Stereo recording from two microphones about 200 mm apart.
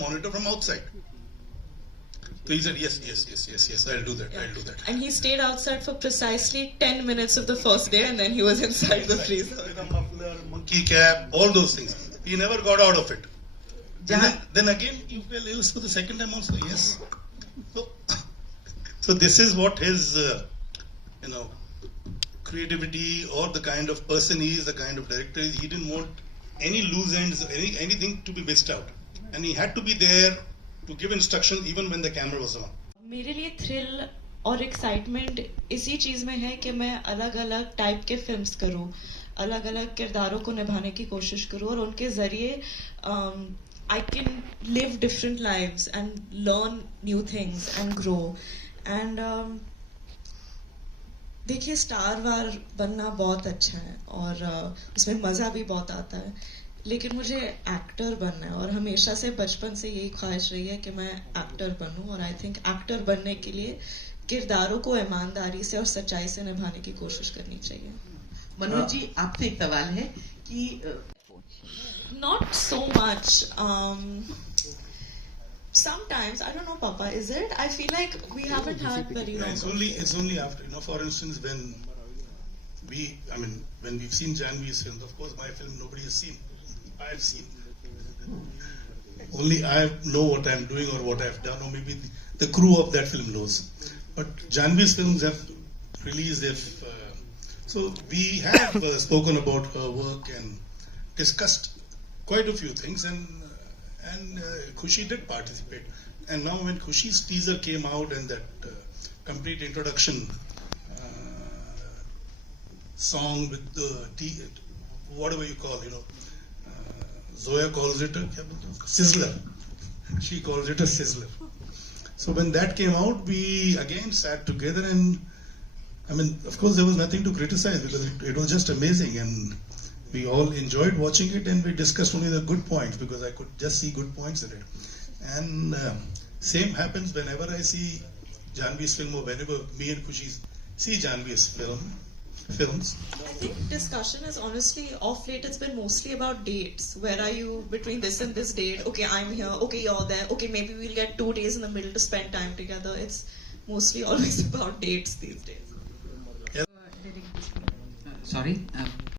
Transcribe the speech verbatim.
monitor from outside. So he said, yes, yes, yes, yes, yes, I'll do that, yeah. I'll do that. And he stayed outside for precisely ten minutes of the first day, and then he was inside the freezer. With a muffler, monkey cap, all those things. He never got out of it. Then, then again, he fell ill for the second time also, yes. So, so this is what his, uh, you know, creativity or the kind of person he is, the kind of director is. He didn't want any loose ends, any, anything to be missed out. And he had to be there to give instructions even when the camera was on. मेरे लिए thrill और excitement इसी चीज़ में है कि मैं अलग-अलग type के films करूँ, अलग-अलग किरदारों को निभाने की कोशिश करूँ और उनके ज़रिए um, I can live different lives and learn new things and grow. And um, देखिए स्टार वार बनना बहुत अच्छा है और uh, उसमें मज़ा भी बहुत आता है, लेकिन मुझे एक्टर बनना है और हमेशा से बचपन से यही ख्वाहिश रही है कि मैं एक्टर बनूं और आई थिंक एक्टर बनने के लिए किरदारों को ईमानदारी से और सच्चाई से निभाने की कोशिश करनी चाहिए। मनोज जी, आपसे एक सवाल है कि not so much sometimes I don't know, Papa, is it? I feel like we haven't had very long. It's only it's only after, you know, for instance, when we I mean when we've seen Janvi's films, of course my film nobody has seen. I've seen. Only I know what I'm doing or what I've done, or maybe the, the crew of that film knows. But Janvi's films have released. If uh, so, we have uh, spoken about her work and discussed quite a few things, and uh, and uh, Khushi did participate. And now, when Khushi's teaser came out and that uh, complete introduction uh, song with the t whatever you call, you know. Zoya calls it a sizzler. She calls it a sizzler. So when that came out, we again sat together and, I mean, of course there was nothing to criticize because it, it was just amazing and we all enjoyed watching it and we discussed only the good points because I could just see good points in it. And uh, same happens whenever I see Janvi's film or whenever me and Khushi see Janvi's film. Films. I think discussion is honestly off late. It's been mostly about dates. Where are you between this and this date? Okay, I'm here. Okay, you're there. Okay, maybe we'll get two days in the middle to spend time together. It's mostly always about dates these days. Yep. Uh, sorry. Um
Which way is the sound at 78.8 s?
60° right (ahead or behind).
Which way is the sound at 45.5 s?
60° right (ahead or behind).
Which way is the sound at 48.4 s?
55° right (ahead or behind).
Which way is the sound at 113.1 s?
50° right (ahead or behind).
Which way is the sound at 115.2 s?
55° right (ahead or behind).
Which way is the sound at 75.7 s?
45° right (ahead or behind).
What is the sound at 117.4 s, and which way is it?
A man's voice, 55° right (ahead or behind).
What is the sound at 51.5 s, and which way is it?
A woman's voice, 55° right (ahead or behind).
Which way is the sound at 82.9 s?
55° right (ahead or behind).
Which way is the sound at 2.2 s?
60° right (ahead or behind).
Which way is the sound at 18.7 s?
65° right (ahead or behind).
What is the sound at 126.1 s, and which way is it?
A man's voice, 55° right (ahead or behind).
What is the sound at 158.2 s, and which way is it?
Speech, 55° right (ahead or behind).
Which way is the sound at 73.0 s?
50° right (ahead or behind).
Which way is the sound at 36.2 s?
45° right (ahead or behind).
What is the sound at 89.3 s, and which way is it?
A man's voice, 55° right (ahead or behind).